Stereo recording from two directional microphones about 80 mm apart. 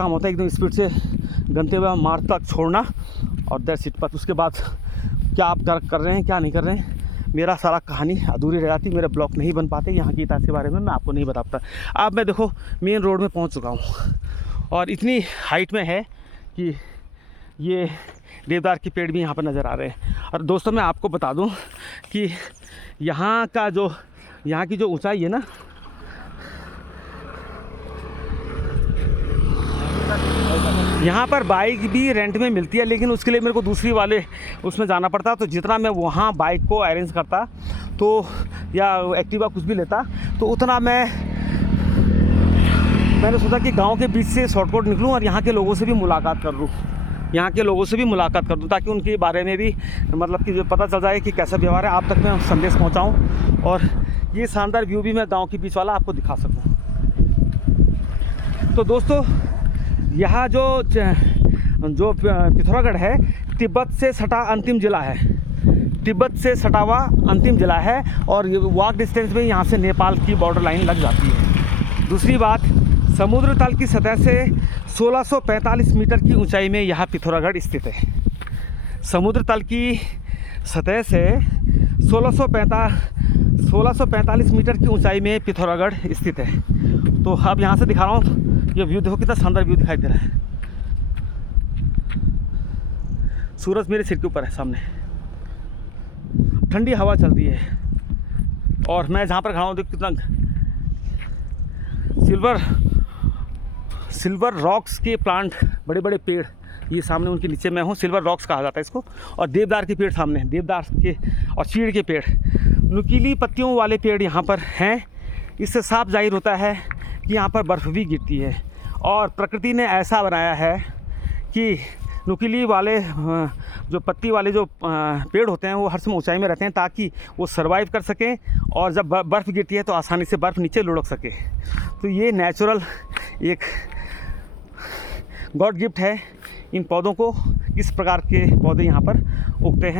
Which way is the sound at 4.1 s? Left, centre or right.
Right.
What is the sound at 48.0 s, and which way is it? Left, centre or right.
Speech, centre.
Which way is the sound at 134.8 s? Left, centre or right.
Right.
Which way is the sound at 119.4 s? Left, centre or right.
Right.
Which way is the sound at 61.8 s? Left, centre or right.
Right.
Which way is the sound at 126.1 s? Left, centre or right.
Right.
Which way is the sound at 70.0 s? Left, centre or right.
Right.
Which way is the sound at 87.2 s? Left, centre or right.
Centre.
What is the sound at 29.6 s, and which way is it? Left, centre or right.
Vehicle, left.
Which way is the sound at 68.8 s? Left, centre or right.
Right.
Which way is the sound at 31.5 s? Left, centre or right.
Right.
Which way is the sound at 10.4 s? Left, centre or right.
Right.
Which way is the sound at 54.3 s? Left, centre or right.
Centre.